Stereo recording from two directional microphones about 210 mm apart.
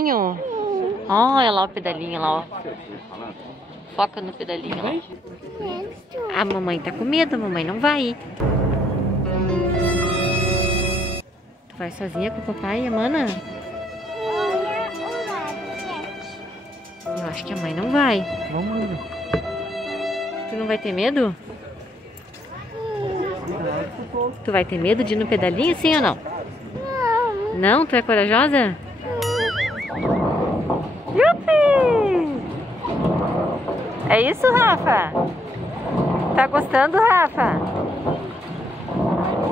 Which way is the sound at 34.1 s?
10° right (ahead or behind).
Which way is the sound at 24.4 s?
5° left (ahead or behind).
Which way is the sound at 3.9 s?
5° right (ahead or behind).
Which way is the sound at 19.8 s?
Centre (ahead or behind).